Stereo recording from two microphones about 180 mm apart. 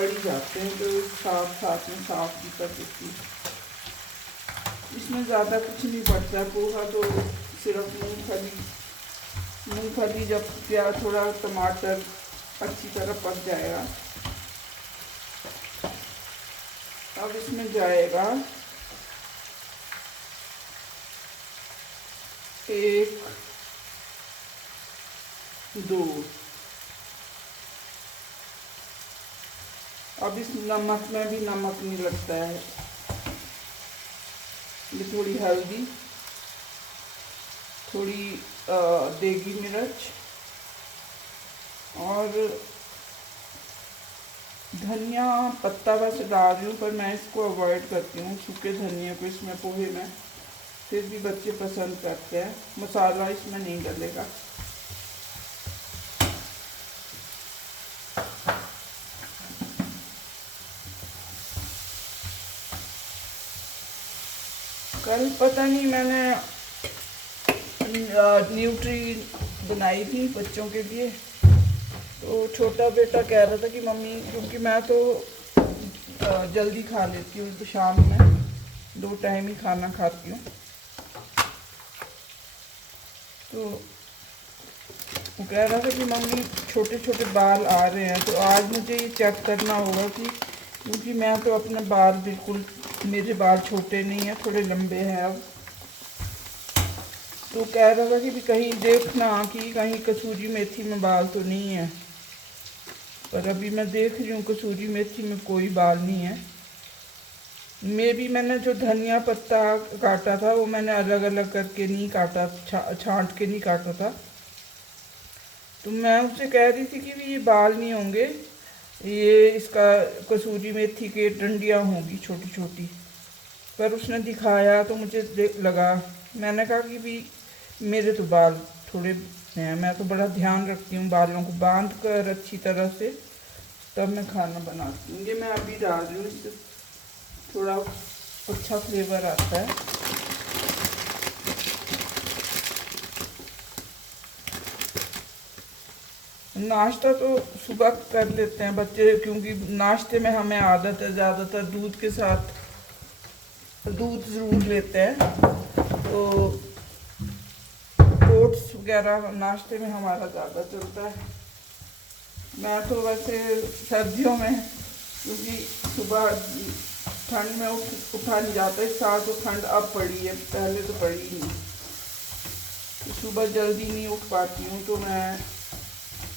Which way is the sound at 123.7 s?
45° right (ahead or behind).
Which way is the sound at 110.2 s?
50° right (ahead or behind).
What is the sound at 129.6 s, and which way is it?
Speech, 45° right (ahead or behind).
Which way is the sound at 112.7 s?
45° right (ahead or behind).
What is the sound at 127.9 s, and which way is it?
Speech, 45° right (ahead or behind).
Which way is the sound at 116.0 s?
45° right (ahead or behind).